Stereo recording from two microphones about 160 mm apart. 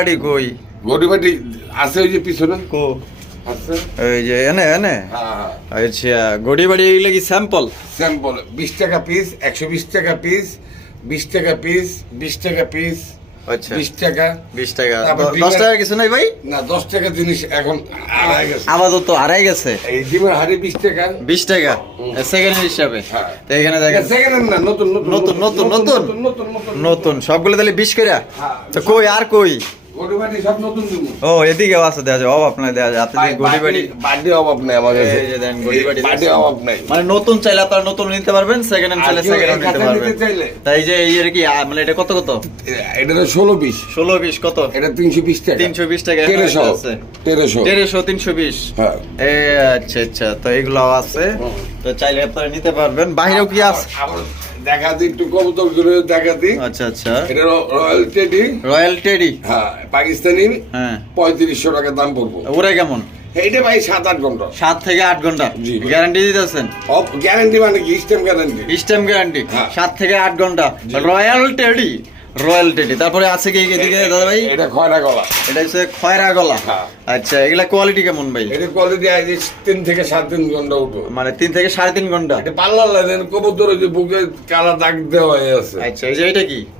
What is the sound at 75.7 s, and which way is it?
Speech, 20° left (ahead or behind).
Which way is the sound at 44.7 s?
70° right (ahead or behind).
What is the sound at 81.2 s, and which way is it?
A man's voice, 20° left (ahead or behind).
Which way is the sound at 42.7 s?
80° right.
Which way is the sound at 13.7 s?
85° left.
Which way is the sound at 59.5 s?
55° right (ahead or behind).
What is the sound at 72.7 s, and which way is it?
Speech, 25° left (ahead or behind).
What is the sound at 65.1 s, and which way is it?
Speech, centre (ahead or behind).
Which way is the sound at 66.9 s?
50° right (ahead or behind).